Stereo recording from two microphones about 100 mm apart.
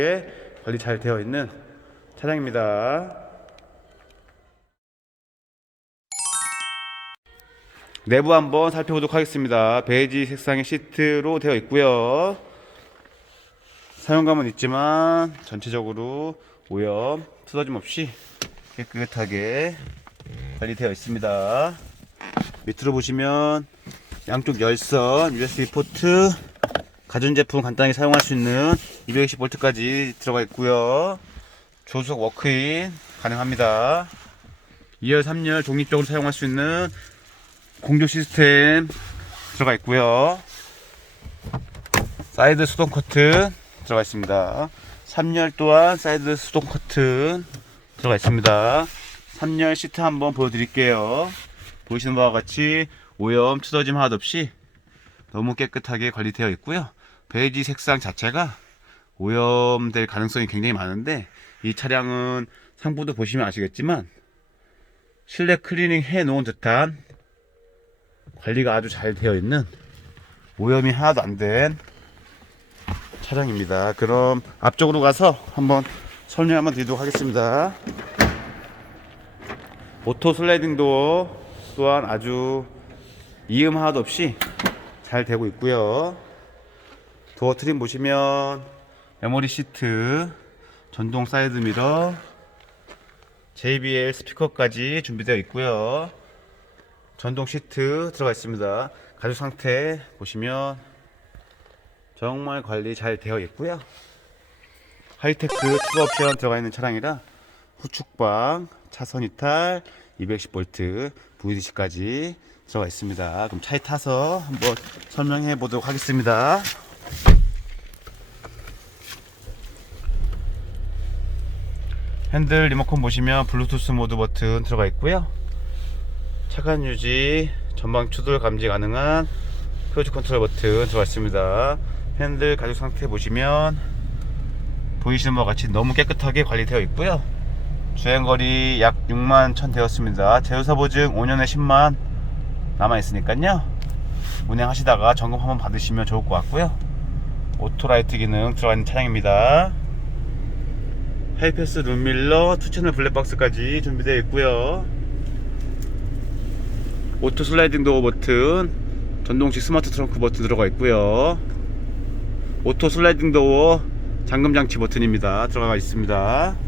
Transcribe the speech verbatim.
관리 잘 되어 있는 차량입니다. 내부 한번 살펴보도록 하겠습니다. 베이지 색상의 시트로 되어 있고요. 사용감은 있지만 전체적으로 오염, 뜯어짐 없이 깨끗하게 관리되어 있습니다. 밑으로 보시면 양쪽 열선, 유에스비 포트, 가전제품 간단하게 사용할 수 있는 이백이십 볼트까지 들어가 있고요. 조수석 워크인 가능합니다. 이 열, 삼 열 독립적으로 사용할 수 있는 공조 시스템 들어가 있고요. 사이드 수동 커튼 들어가 있습니다. 삼 열 또한 사이드 수동 커튼 들어가 있습니다. 삼 열 시트 한번 보여드릴게요. 보시는 바와 같이 오염, 뜯어짐 하나도 없이 너무 깨끗하게 관리되어 있고요. 베이지 색상 자체가 오염될 가능성이 굉장히 많은데, 이 차량은 상부도 보시면 아시겠지만 실내 클리닝 해 놓은 듯한 관리가 아주 잘 되어 있는, 오염이 하나도 안 된 차량입니다. 그럼 앞쪽으로 가서 한번 설명 한번 드리도록 하겠습니다. 오토 슬라이딩 도어 또한 아주 이음 하나도 없이 잘 되고 있고요. 도어 트림 보시면 메모리 시트, 전동 사이드 미러, 제이비엘 스피커까지 준비되어 있고요. 전동 시트 들어가 있습니다. 가죽 상태 보시면 정말 관리 잘 되어 있고요. 하이테크 추가 옵션 들어가 있는 차량이라 후축방, 차선 이탈, 이백십 볼트, 브이디씨까지 들어가 있습니다. 그럼 차에 타서 한번 설명해 보도록 하겠습니다. 핸들 리모컨 보시면 블루투스 모드 버튼 들어가 있고요. 차간 유지, 전방 추돌 감지 가능한 크루즈 컨트롤 버튼 들어가 있습니다. 핸들 가죽 상태 보시면 보이시는 바와 같이 너무 깨끗하게 관리되어 있고요. 주행거리 약 육만 천 되었습니다. 제조사 보증 오 년에 십만 남아있으니까요, 운행하시다가 점검 한번 받으시면 좋을 것 같고요. 오토라이트 기능 들어가 있는 차량입니다. 하이패스 룸밀러, 투 채널 블랙박스까지 준비되어 있고요. 오토 슬라이딩 도어 버튼, 전동식 스마트 트렁크 버튼 들어가 있고요. 오토 슬라이딩 도어 잠금 장치 버튼입니다. 들어가 있습니다.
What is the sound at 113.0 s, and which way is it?
Speech, 65° left (ahead or behind).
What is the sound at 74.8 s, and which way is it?
Speech, 65° left (ahead or behind).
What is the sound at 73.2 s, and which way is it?
Speech, 65° left (ahead or behind).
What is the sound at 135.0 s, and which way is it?
Speech, 5° right (ahead or behind).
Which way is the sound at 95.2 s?
10° left (ahead or behind).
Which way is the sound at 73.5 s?
45° left (ahead or behind).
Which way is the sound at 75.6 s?
35° left (ahead or behind).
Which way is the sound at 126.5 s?
15° left (ahead or behind).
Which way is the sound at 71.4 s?
30° left (ahead or behind).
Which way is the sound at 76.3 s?
15° left (ahead or behind).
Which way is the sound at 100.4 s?
5° left (ahead or behind).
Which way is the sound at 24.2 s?
25° left (ahead or behind).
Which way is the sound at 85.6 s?
40° left (ahead or behind).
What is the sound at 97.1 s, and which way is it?
Speech, 20° left (ahead or behind).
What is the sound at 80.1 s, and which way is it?
Speech, 15° left (ahead or behind).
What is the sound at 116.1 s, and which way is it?
Speech, 15° left (ahead or behind).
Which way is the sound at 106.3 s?
25° left (ahead or behind).